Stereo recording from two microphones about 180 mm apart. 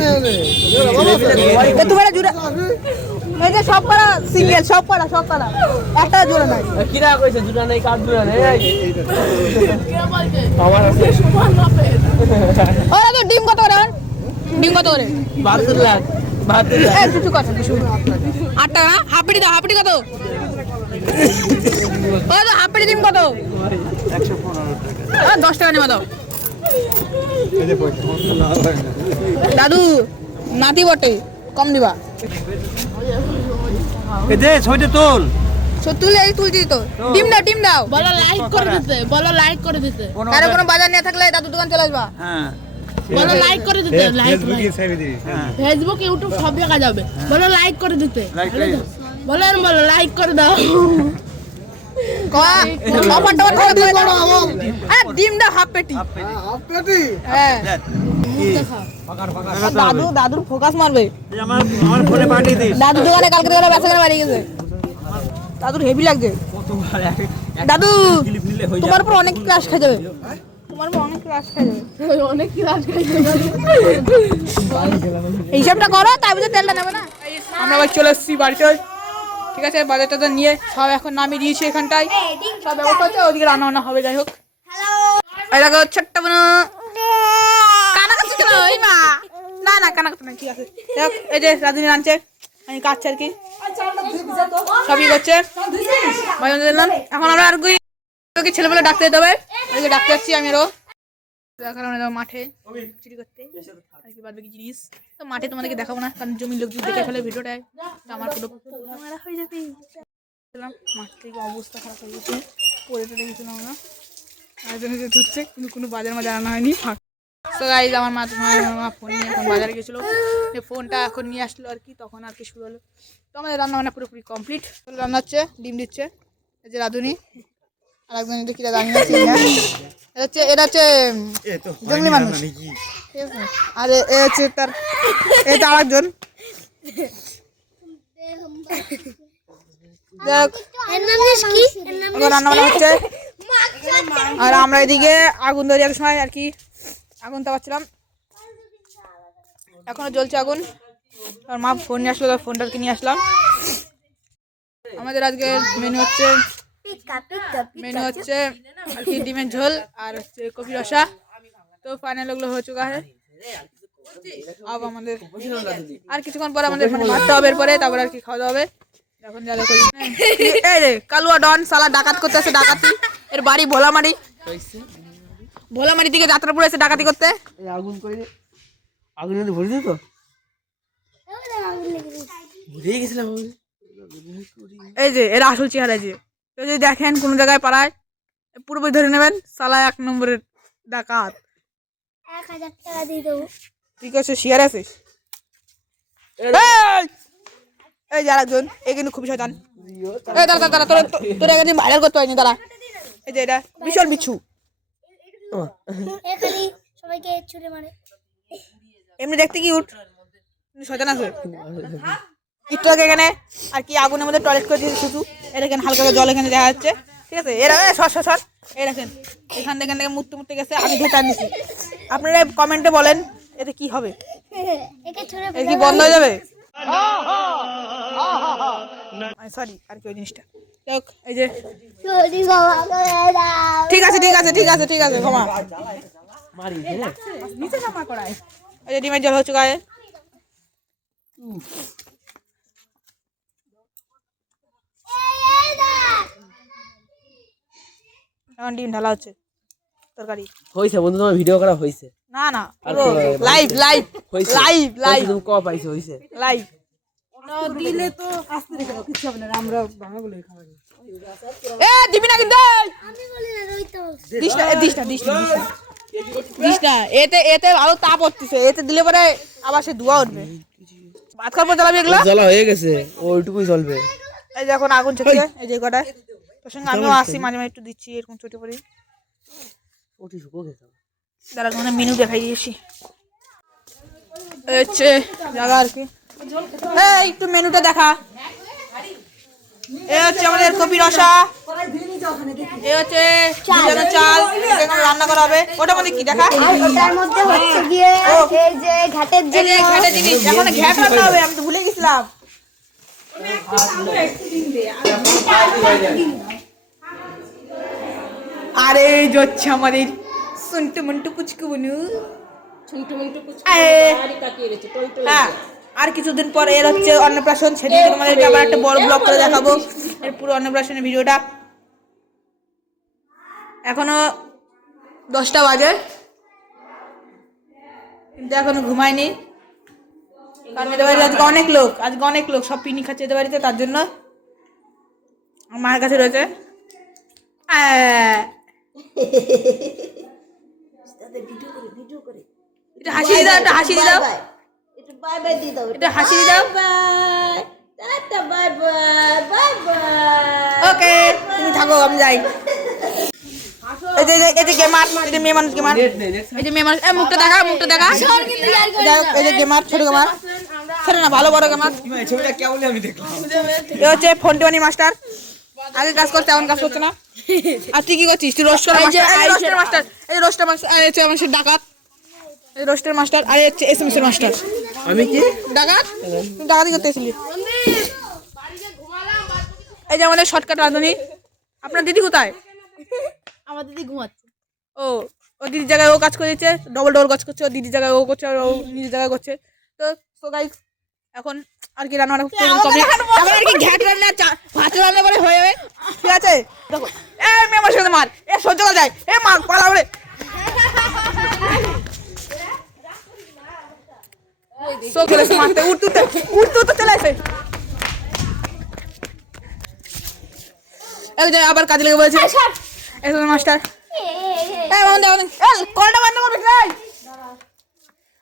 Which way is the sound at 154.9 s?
5° right (ahead or behind).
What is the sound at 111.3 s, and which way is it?
Speech, 20° left (ahead or behind).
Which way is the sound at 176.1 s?
25° right (ahead or behind).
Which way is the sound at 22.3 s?
55° right (ahead or behind).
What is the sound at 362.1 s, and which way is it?
A man's voice, 90° right.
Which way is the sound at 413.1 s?
10° right (ahead or behind).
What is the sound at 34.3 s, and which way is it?
Speech, 10° right (ahead or behind).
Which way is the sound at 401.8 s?
Centre (ahead or behind).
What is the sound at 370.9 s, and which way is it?
Speech, 55° right (ahead or behind).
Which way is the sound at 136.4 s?
90° right.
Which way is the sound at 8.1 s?
15° left (ahead or behind).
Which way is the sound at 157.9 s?
Centre (ahead or behind).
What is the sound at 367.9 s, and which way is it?
Speech, 35° right (ahead or behind).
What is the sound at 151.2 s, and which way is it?
Speech, 10° right (ahead or behind).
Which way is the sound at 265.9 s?
40° right (ahead or behind).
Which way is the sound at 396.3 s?
15° right (ahead or behind).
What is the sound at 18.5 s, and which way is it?
A woman's voice, 30° right (ahead or behind).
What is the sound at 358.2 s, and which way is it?
Speech, 45° right (ahead or behind).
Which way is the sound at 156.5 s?
15° right (ahead or behind).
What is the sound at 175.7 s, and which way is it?
A child's voice, 55° right (ahead or behind).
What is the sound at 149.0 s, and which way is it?
Hands, 45° left (ahead or behind).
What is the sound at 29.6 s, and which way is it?
Speech, 90° right.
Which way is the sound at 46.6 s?
40° right (ahead or behind).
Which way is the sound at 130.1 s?
25° right (ahead or behind).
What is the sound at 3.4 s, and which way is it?
Speech, 15° left (ahead or behind).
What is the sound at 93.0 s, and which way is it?
A child's voice, 15° right (ahead or behind).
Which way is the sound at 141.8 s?
90° right.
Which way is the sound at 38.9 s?
30° right (ahead or behind).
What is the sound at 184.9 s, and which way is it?
Speech, 15° right (ahead or behind).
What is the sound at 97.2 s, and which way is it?
A child's voice, 5° right (ahead or behind).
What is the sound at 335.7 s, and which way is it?
A woman's voice, 15° right (ahead or behind).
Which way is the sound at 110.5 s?
10° right (ahead or behind).